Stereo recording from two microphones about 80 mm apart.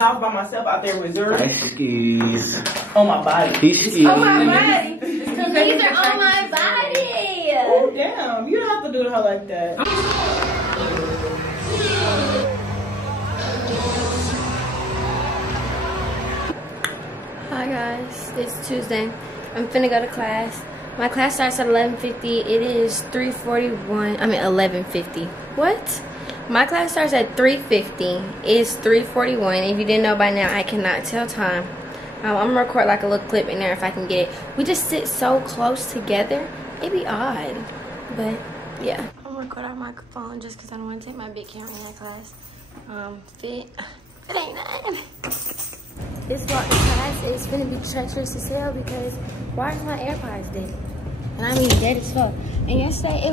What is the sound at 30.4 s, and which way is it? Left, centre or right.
A woman's voice, centre.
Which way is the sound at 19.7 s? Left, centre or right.
Centre.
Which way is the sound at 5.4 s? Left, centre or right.
Right.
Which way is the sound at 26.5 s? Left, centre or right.
Centre.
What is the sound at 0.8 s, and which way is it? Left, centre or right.
Speech, left.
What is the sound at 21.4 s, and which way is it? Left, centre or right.
A woman's voice, centre.